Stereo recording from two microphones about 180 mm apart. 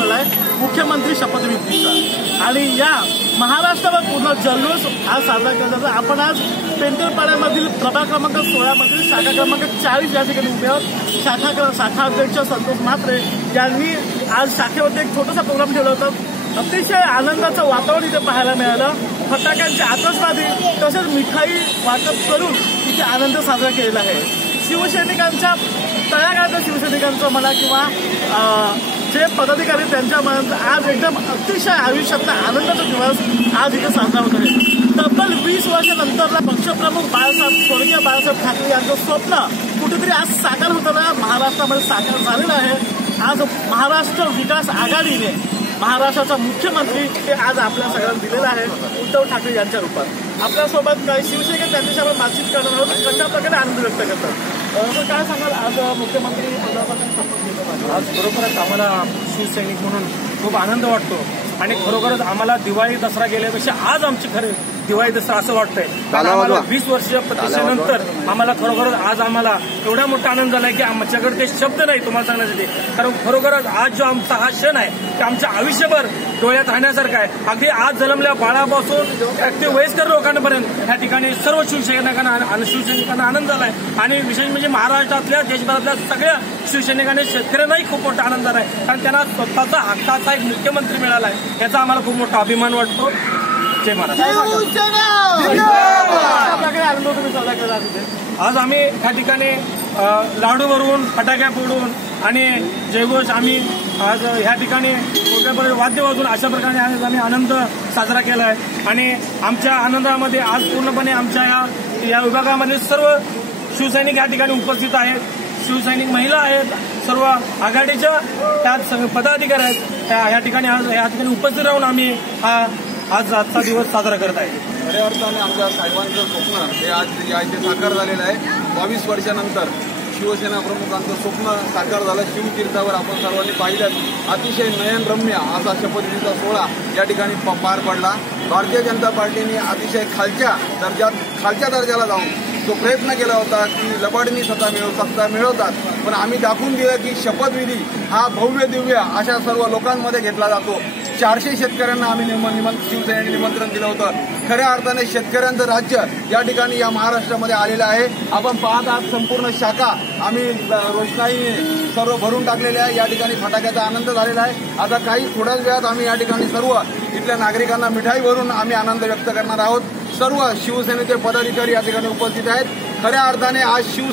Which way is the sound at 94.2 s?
5° left (ahead or behind).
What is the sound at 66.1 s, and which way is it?
A man's voice, centre (ahead or behind).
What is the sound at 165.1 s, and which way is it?
Speech, 10° right (ahead or behind).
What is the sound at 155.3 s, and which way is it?
Speech, centre (ahead or behind).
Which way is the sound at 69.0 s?
15° right (ahead or behind).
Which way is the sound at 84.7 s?
15° right (ahead or behind).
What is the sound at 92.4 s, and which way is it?
Speech, 10° right (ahead or behind).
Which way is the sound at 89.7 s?
15° right (ahead or behind).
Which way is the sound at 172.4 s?
Centre (ahead or behind).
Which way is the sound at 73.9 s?
15° right (ahead or behind).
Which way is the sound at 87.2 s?
15° right (ahead or behind).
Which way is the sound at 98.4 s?
15° right (ahead or behind).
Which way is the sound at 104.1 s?
15° right (ahead or behind).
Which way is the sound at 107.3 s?
15° right (ahead or behind).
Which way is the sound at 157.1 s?
Centre (ahead or behind).